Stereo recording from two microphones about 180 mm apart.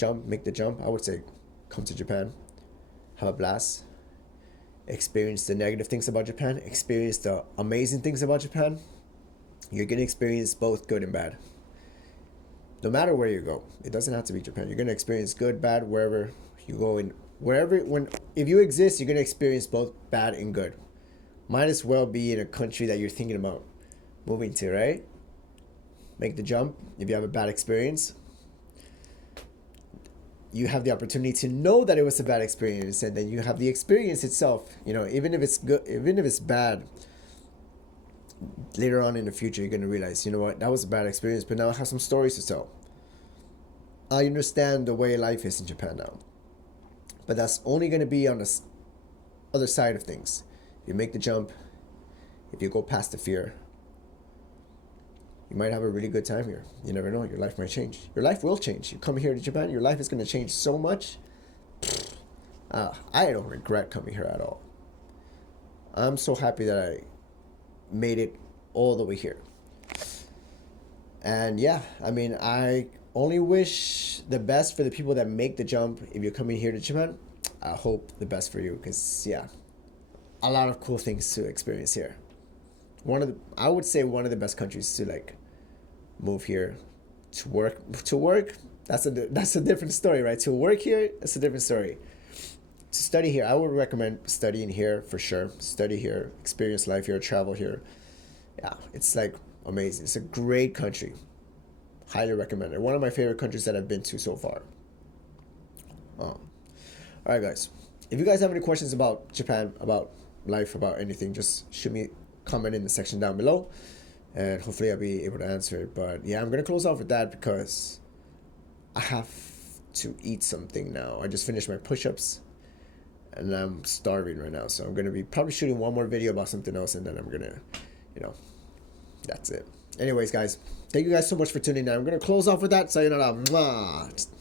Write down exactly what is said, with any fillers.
jump, make the jump, I would say come to Japan, have a blast, experience the negative things about Japan, experience the amazing things about Japan. You're going to experience both good and bad. No matter where you go, it doesn't have to be Japan. You're going to experience good, bad, wherever you go. In wherever, when if you exist, you're going to experience both bad and good. Might as well be in a country that you're thinking about moving to, right? Make the jump. If you have a bad experience, you have the opportunity to know that it was a bad experience, and then you have the experience itself. You know, even if it's good, even if it's bad, later on in the future, you're going to realize, you know what, that was a bad experience, but now I have some stories to tell. I understand the way life is in Japan now. But that's only going to be on the other side of things. If you make the jump, if you go past the fear, you might have a really good time here. You never know. Your life might change. Your life will change. You come here to Japan, your life is going to change so much. Uh, I don't regret coming here at all. I'm so happy that I made it all the way here. And yeah, I mean, I only wish the best for the people that make the jump. If you're coming here to Japan, I hope the best for you, because yeah, a lot of cool things to experience here. One of the, I would say one of the best countries to like move here to work. To work, that's a that's a different story, right? To work here, it's a different story. To study here, I would recommend studying here for sure. Study here, experience life here, travel here. Yeah, it's like amazing. It's a great country. Highly recommend it. One of my favorite countries that I've been to so far. Um, all right, guys. If you guys have any questions about Japan, about life, about anything, just shoot me a comment in the section down below, and hopefully I'll be able to answer it. But yeah, I'm gonna close off with that because I have to eat something now. I just finished my push-ups, and I'm starving right now, so I'm gonna be probably shooting one more video about something else, and then I'm gonna, you know, that's it. Anyways, guys, thank you guys so much for tuning in. I'm gonna close off with that. Sayonara. Mwah.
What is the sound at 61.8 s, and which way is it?
Burping, 65° left (ahead or behind).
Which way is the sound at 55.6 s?
65° left (ahead or behind).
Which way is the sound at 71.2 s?
60° left (ahead or behind).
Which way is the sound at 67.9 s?
65° left (ahead or behind).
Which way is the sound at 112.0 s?
60° left (ahead or behind).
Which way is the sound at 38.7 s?
65° left (ahead or behind).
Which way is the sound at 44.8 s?
65° left (ahead or behind).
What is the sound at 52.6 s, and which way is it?
Speech, 65° left (ahead or behind).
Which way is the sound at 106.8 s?
60° left (ahead or behind).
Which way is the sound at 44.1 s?
65° left (ahead or behind).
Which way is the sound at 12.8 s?
60° left (ahead or behind).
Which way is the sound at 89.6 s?
60° left (ahead or behind).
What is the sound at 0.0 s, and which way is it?
Speech, 60° left (ahead or behind).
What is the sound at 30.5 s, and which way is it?
Speech, 55° left (ahead or behind).